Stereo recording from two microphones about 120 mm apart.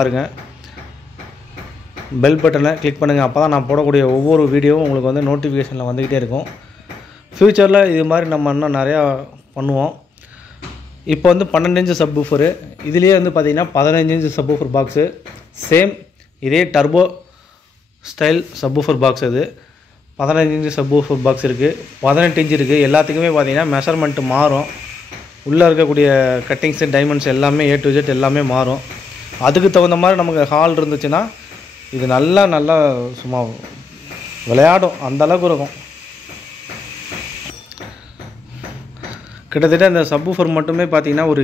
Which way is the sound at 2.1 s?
Centre (ahead or behind).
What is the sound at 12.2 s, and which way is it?
Speech, 15° left (ahead or behind).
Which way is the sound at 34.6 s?
15° right (ahead or behind).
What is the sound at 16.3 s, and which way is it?
A man's voice, centre (ahead or behind).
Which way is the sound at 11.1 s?
5° right (ahead or behind).